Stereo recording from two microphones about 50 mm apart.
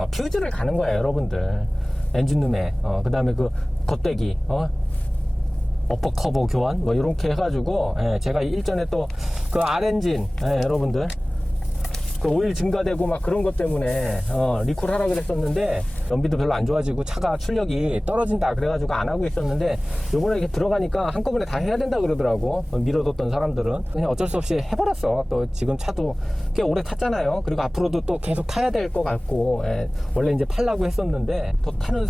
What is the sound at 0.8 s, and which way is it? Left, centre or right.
Speech, centre.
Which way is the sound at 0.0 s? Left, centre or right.
Centre.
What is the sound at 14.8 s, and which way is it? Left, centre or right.
Speech, left.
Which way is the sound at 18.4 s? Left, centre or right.
Centre.